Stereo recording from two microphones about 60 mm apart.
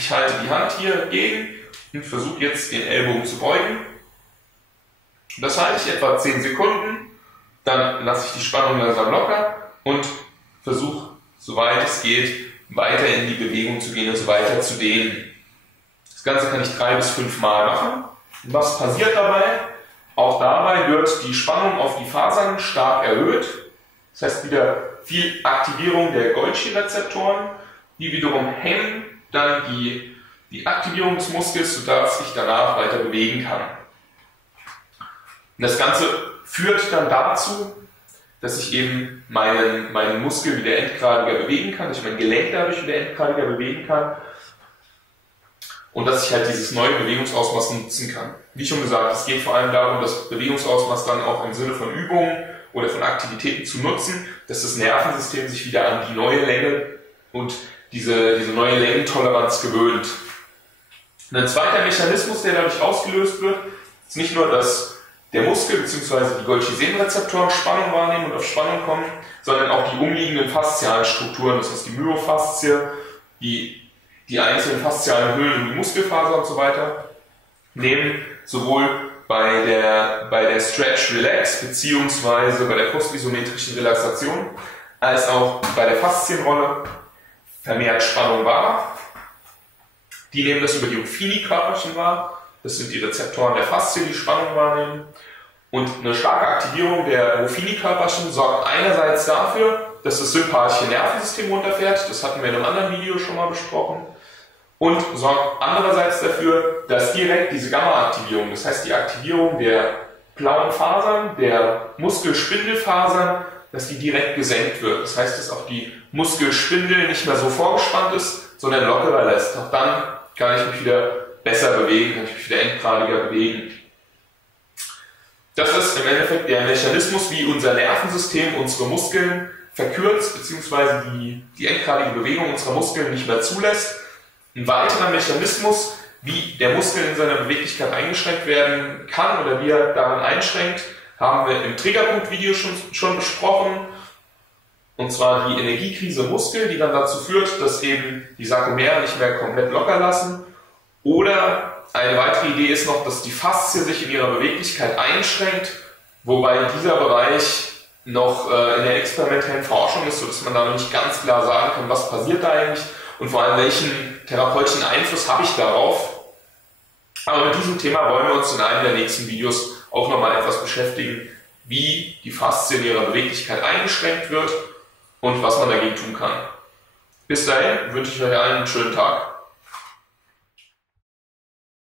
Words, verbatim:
Ich halte die Hand hier gegen und versuche jetzt den Ellbogen zu beugen. Das halte ich etwa zehn Sekunden, dann lasse ich die Spannung langsam locker und versuche, soweit es geht, weiter in die Bewegung zu gehen, also weiter zu dehnen. Das Ganze kann ich drei bis fünf Mal machen. Und was passiert dabei? Auch dabei wird die Spannung auf die Fasern stark erhöht. Das heißt wieder viel Aktivierung der Golgi-Rezeptoren, die wiederum hemmen dann die, die Aktivierung des Muskels, sodass ich danach weiter bewegen kann. Und das Ganze führt dann dazu, dass ich eben meinen, meinen Muskel wieder endgradiger bewegen kann, dass ich mein Gelenk dadurch wieder endgradiger bewegen kann und dass ich halt dieses neue Bewegungsausmaß nutzen kann. Wie schon gesagt, es geht vor allem darum, das Bewegungsausmaß dann auch im Sinne von Übungen oder von Aktivitäten zu nutzen, dass das Nervensystem sich wieder an die neue Länge und diese, diese neue Längentoleranz gewöhnt. Und ein zweiter Mechanismus, der dadurch ausgelöst wird, ist nicht nur, dass der Muskel bzw. die Golgi-Sehnenrezeptoren Spannung wahrnehmen und auf Spannung kommen, sondern auch die umliegenden faszialen Strukturen, das heißt die Myofaszie, die, die einzelnen faszialen Hüllen, die Muskelfaser und so weiter, nehmen sowohl bei der, bei der Stretch-Relax bzw. bei der postisometrischen Relaxation als auch bei der Faszienrolle vermehrt Spannung wahr. Die nehmen das über die Ruffini-Körperchen wahr. Das sind die Rezeptoren der Faszie, die Spannung wahrnehmen. Und eine starke Aktivierung der Ruffini-Körperchen sorgt einerseits dafür, dass das sympathische Nervensystem runterfährt. Das hatten wir in einem anderen Video schon mal besprochen. Und sorgt andererseits dafür, dass direkt diese Gamma-Aktivierung, das heißt die Aktivierung der blauen Fasern, der Muskelspindelfasern, dass die direkt gesenkt wird. Das heißt, dass auch die Muskelspindel nicht mehr so vorgespannt ist, sondern lockerer lässt. Auch dann kann ich mich wieder besser bewegen, kann ich mich wieder endgradiger bewegen. Das ist im Endeffekt der Mechanismus, wie unser Nervensystem unsere Muskeln verkürzt, beziehungsweise die, die endgradige Bewegung unserer Muskeln nicht mehr zulässt. Ein weiterer Mechanismus, wie der Muskel in seiner Beweglichkeit eingeschränkt werden kann oder wie er daran einschränkt, haben wir im Triggerpunkt-Video schon, schon besprochen. Und zwar die Energiekrise im Muskel, die dann dazu führt, dass eben die Sarkomer nicht mehr komplett locker lassen. Oder eine weitere Idee ist noch, dass die Faszie sich in ihrer Beweglichkeit einschränkt, wobei dieser Bereich noch äh, in der experimentellen Forschung ist, sodass man da noch nicht ganz klar sagen kann, was passiert da eigentlich und vor allem welchen therapeutischen Einfluss habe ich darauf. Aber mit diesem Thema wollen wir uns in einem der nächsten Videos auch nochmal etwas beschäftigen, wie die Faszie in ihrer Beweglichkeit eingeschränkt wird und was man dagegen tun kann. Bis dahin wünsche ich euch allen einen schönen Tag.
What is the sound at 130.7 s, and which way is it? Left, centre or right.
Speech, centre.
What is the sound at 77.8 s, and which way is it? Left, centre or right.
Speech, centre.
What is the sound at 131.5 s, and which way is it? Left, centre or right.
Speech, centre.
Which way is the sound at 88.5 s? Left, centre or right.
Centre.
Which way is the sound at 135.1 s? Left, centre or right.
Centre.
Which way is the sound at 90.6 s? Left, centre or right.
Centre.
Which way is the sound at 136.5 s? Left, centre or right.
Centre.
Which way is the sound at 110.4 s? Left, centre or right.
Centre.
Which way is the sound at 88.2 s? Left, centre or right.
Right.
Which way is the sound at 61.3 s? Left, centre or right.
Centre.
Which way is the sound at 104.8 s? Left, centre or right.
Centre.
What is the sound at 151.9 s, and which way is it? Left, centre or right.
Speech, centre.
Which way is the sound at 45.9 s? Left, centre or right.
Centre.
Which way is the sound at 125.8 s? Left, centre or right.
Centre.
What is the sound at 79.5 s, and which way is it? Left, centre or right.
A man's voice, centre.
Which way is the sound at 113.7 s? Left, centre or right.
Centre.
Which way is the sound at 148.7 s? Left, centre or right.
Centre.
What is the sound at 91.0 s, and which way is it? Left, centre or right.
A man's voice, centre.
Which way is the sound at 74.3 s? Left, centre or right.
Centre.